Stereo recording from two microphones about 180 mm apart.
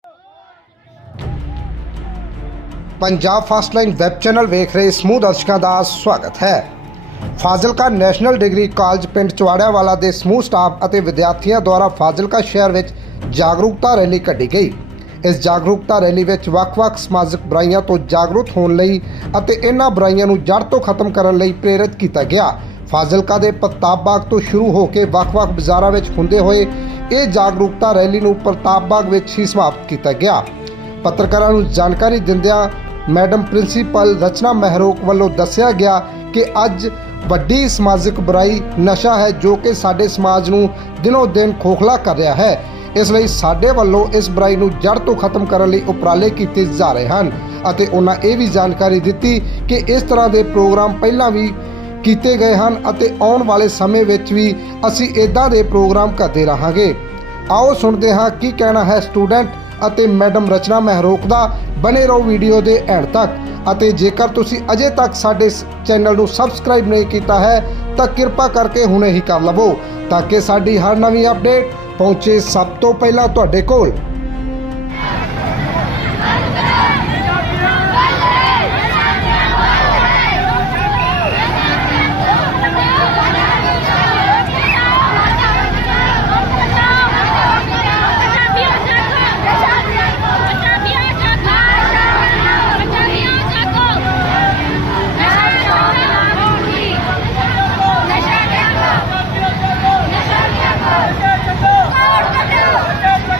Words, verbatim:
Punjab first line web channel ਵੇਖ ਰਹੇ ਸਮੂਹ ਦਰਸ਼ਕਾਂ ਦਾ ਸਵਾਗਤ ਹੈ। ਫਾਜ਼ਿਲਕਾ ਨੈਸ਼ਨਲ ਡਿਗਰੀ ਕਾਲਜ ਪਿੰਡ ਚਵਾੜਿਆਵਾਲਾ ਦੇ ਸਮੂਹ ਸਟਾਫ ਅਤੇ ਵਿਦਿਆਰਥੀਆਂ ਦੁਆਰਾ ਫਾਜ਼ਿਲਕਾ ਸ਼ਹਿਰ ਵਿੱਚ ਜਾਗਰੂਕਤਾ ਰੈਲੀ ਕੱਢੀ ਗਈ। ਇਸ ਜਾਗਰੂਕਤਾ ਰੈਲੀ ਵਿੱਚ ਵੱਖ-ਵੱਖ ਸਮਾਜਿਕ ਬੁਰਾਈਆਂ ਤੋਂ ਜਾਗਰੂਕ ਹੋਣ ਲਈ ਅਤੇ ਇਹਨਾਂ ਬੁਰਾਈਆਂ ਨੂੰ ਜੜ ਤੋਂ ਖਤਮ ਕਰਨ ਲਈ ਪ੍ਰੇਰਿਤ ਕੀਤਾ ਗਿਆ। ਫਾਜ਼ਿਲਕਾ ਦੇ ਪ੍ਰਤਾਪ ਬਾਗ ਤੋਂ ਸ਼ੁਰੂ ਹੋ ਕੇ ਵੱਖ-ਵੱਖ ਬਾਜ਼ਾਰਾਂ ਵਿੱਚ ਹੁੰਦੇ ਹੋਏ ਇਹ ਜਾਗਰੂਕਤਾ ਰੈਲੀ ਨੂੰ ਪ੍ਰਤਾਪ ਬਾਗ ਵਿੱਚ ਹੀ ਸਮਾਪਤ ਕੀਤਾ ਗਿਆ। ਪੱਤਰਕਾਰਾਂ ਨੂੰ ਜਾਣਕਾਰੀ ਦਿੰਦਿਆਂ ਮੈਡਮ ਪ੍ਰਿੰਸੀਪਲ ਰਚਨਾ ਮਹਿਰੋਕ ਵੱਲੋਂ ਦੱਸਿਆ ਗਿਆ ਕਿ ਅੱਜ ਵੱਡੀ ਸਮਾਜਿਕ ਬੁਰਾਈ ਨਸ਼ਾ ਹੈ, ਜੋ ਕਿ ਸਾਡੇ ਸਮਾਜ ਨੂੰ ਦਿਨੋਂ ਦਿਨ ਖੋਖਲਾ ਕਰ ਰਿਹਾ ਹੈ। ਇਸ ਲਈ ਸਾਡੇ ਵੱਲੋਂ ਇਸ ਬੁਰਾਈ ਨੂੰ ਜੜ ਤੋਂ ਖਤਮ ਕਰਨ ਲਈ ਉਪਰਾਲੇ ਕੀਤੇ ਜਾ ਰਹੇ ਹਨ ਅਤੇ ਉਹਨਾਂ ਇਹ ਵੀ ਜਾਣਕਾਰੀ ਦਿੱਤੀ ਕਿ ਇਸ ਤਰ੍ਹਾਂ ਦੇ ਪ੍ਰੋਗਰਾਮ ਪਹਿਲਾਂ ਵੀ ਕੀਤੇ ਗਏ ਹਨ ਅਤੇ ਆਉਣ ਵਾਲੇ ਸਮੇਂ ਵਿੱਚ ਵੀ ਅਸੀਂ ਇਦਾਂ ਦੇ ਪ੍ਰੋਗਰਾਮ ਕਰਦੇ ਰਹਾਂਗੇ। ਆਓ ਸੁਣਦੇ ਹਾਂ ਕੀ ਕਹਿਣਾ ਹੈ ਸਟੂਡੈਂਟ ਅਤੇ ਮੈਡਮ ਰਚਨਾ ਮਹਿਰੋਕ ਦਾ। ਬਣੇ ਰਹੋ ਵੀਡੀਓ ਦੇ ਐਂਡ ਤੱਕ ਅਤੇ ਜੇਕਰ ਤੁਸੀਂ ਅਜੇ ਤੱਕ ਸਾਡੇ ਚੈਨਲ ਨੂੰ ਸਬਸਕ੍ਰਾਈਬ ਨਹੀਂ ਕੀਤਾ ਹੈ ਤਾਂ ਕਿਰਪਾ ਕਰਕੇ ਹੁਣੇ ਹੀ ਕਰ ਲਵੋ ਤਾਂ ਕਿ ਸਾਡੀ ਹਰ ਨਵੀਂ ਅਪਡੇਟ ਪਹੁੰਚੇ ਸਭ ਤੋਂ ਪਹਿਲਾਂ ਤੁਹਾਡੇ ਕੋਲ।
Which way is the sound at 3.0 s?
20° right (ahead or behind).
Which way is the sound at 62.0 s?
30° right (ahead or behind).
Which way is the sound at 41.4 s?
25° right (ahead or behind).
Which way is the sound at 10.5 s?
25° right (ahead or behind).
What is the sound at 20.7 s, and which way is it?
A woman's voice, 25° right (ahead or behind).